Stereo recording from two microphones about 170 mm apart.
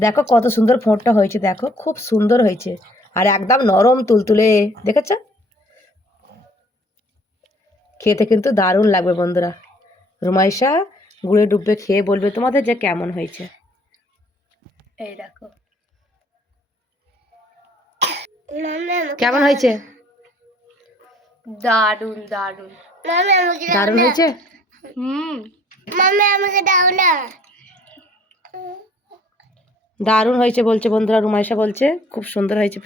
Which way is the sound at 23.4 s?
45° right (ahead or behind).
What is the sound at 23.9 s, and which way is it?
A woman's voice, 55° right (ahead or behind).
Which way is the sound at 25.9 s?
50° right (ahead or behind).